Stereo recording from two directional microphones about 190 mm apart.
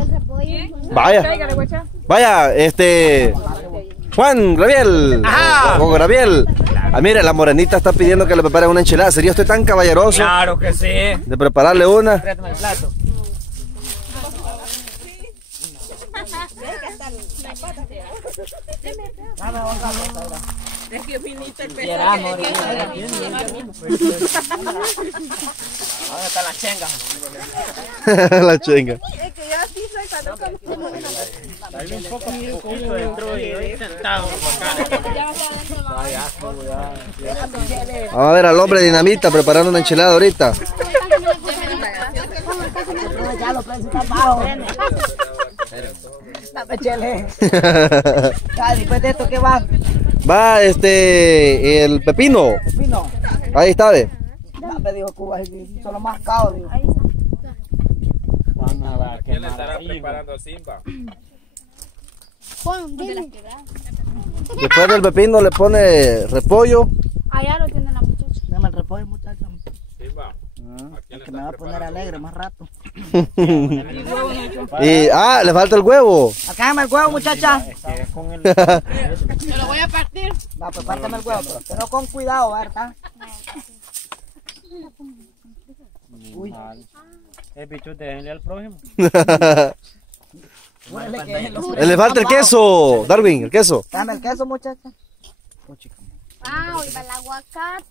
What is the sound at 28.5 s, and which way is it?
Speech, centre (ahead or behind).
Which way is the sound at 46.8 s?
5° left (ahead or behind).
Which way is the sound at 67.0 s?
25° right (ahead or behind).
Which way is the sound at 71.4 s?
5° right (ahead or behind).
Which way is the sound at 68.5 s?
5° left (ahead or behind).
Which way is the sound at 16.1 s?
10° left (ahead or behind).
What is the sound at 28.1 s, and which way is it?
Speech, 15° left (ahead or behind).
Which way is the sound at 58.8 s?
20° left (ahead or behind).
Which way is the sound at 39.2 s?
Centre (ahead or behind).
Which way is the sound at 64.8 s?
10° left (ahead or behind).